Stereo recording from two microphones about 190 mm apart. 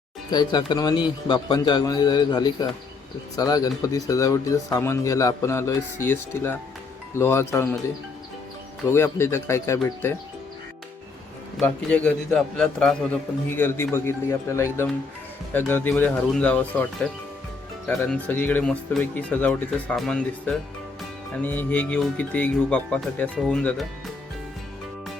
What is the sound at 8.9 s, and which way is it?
Speech, 15° left (ahead or behind).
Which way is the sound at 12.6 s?
5° left (ahead or behind).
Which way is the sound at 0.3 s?
25° left (ahead or behind).